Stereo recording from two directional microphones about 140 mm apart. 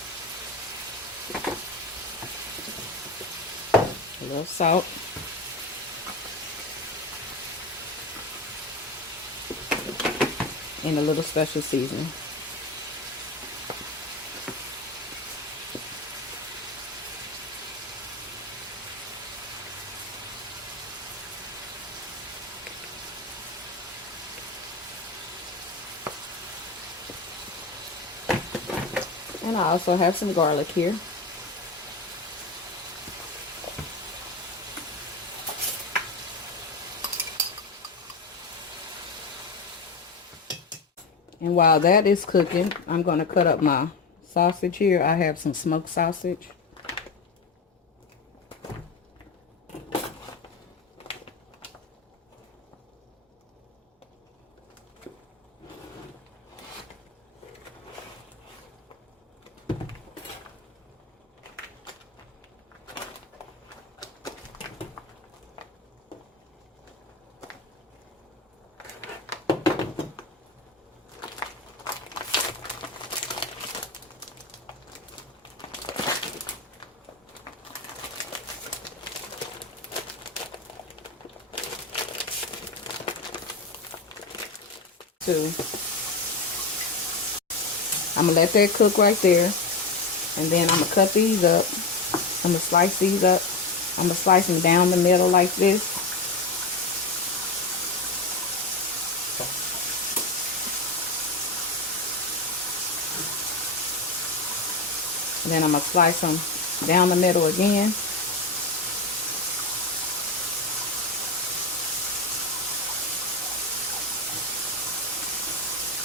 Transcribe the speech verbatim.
A little salt. And a little special seasoning. And I also have some garlic here. And while that is cooking, I'm going to cut up my sausage here. I have some smoked sausage. Too. I'm gonna let that cook right there, and then I'm gonna cut these up. I'm gonna slice these up. I'm gonna slice them down the middle like this. And then I'm gonna slice them down the middle again.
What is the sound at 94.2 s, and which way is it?
Speech, 90° left.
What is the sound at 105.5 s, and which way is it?
Speech, 80° left.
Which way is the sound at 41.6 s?
90° left.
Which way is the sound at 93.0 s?
90° left.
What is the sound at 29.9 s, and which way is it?
Speech, 45° left (ahead or behind).